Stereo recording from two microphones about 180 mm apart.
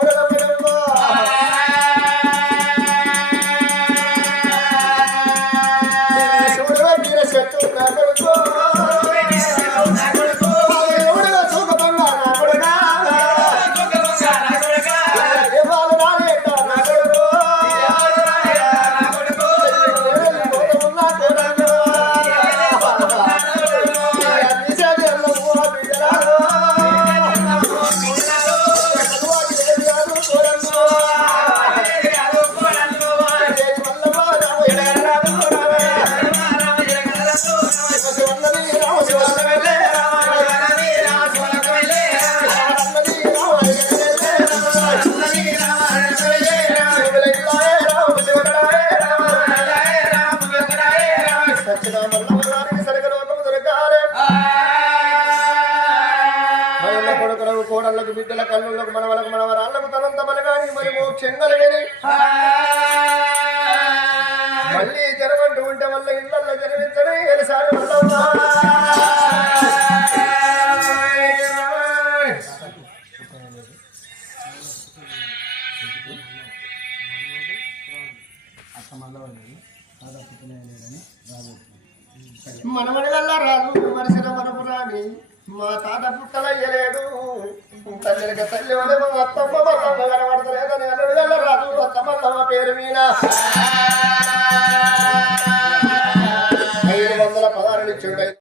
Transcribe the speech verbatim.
కోడళ్ళకు బిడ్డల కళ్ళకు మనవలకు మనవరాళ్లకు తనంత బలగాని మరి మోక్షం కలిగని మళ్ళీ జరగంటూ ఉంటే వల్ల ఇళ్లలో జరగించడం ఎలిసారి మనమడి వల్ల రాదు మనిషిన మనపు రాని మా తాత పుట్టలయ్యలేడు తల్లిక తల్లి వల్ల మా అత్తమ్మ మల్లమ్మ కనబడతలేదని అల్లుడు వల్ల రాదు అత్తమ్మల్లమ్మ పేరు మీద ఐదు వందల పదహారు నుంచి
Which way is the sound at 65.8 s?
15° left (ahead or behind).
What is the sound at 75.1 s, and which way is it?
Music, 60° right (ahead or behind).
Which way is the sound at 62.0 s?
5° left (ahead or behind).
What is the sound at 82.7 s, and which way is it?
Music, 60° left (ahead or behind).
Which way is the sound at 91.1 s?
10° left (ahead or behind).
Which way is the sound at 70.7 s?
5° left (ahead or behind).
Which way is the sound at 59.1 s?
10° left (ahead or behind).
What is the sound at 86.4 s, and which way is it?
Speech, 10° left (ahead or behind).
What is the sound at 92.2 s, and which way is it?
Music, 10° left (ahead or behind).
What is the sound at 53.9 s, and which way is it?
Music, 5° left (ahead or behind).